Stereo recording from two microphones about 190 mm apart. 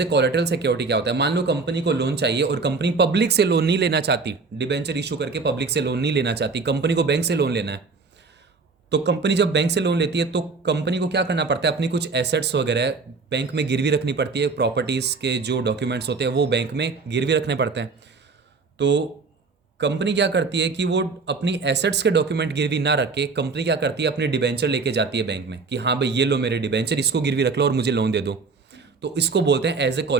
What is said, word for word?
Collateral security क्या होता है? मान लो कंपनी को लोन चाहिए और कंपनी पब्लिक से लोन नहीं लेना चाहती, डिबेंचर इशू करके पब्लिक से लोन नहीं लेना चाहती, कंपनी को बैंक से लोन लेना है। तो कंपनी जब बैंक से लोन लेती है तो कंपनी को क्या करना पड़ता है? अपनी कुछ एसेट्स वगैरह बैंक में गिरवी रखनी पड़ती है, प्रॉपर्टीज़ के जो डॉक्यूमेंट्स होते हैं वो बैंक में गिरवी रखने पड़ते हैं। तो कंपनी क्या करती है कि वो अपनी एसेट्स के डॉक्यूमेंट गिरवी ना रख के कंपनी क्या करती है? अपने डिबेंचर लेके जाती है बैंक में कि हाँ भाई ये लो मेरे डिबेंचर, इसको गिरवी रख लो और मुझे लोन दे दो। तो इसको बोलते हैं एज ए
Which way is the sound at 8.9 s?
65° right (ahead or behind).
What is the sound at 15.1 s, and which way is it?
A man's voice, 65° right (ahead or behind).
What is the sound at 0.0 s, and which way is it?
Speech, 60° right (ahead or behind).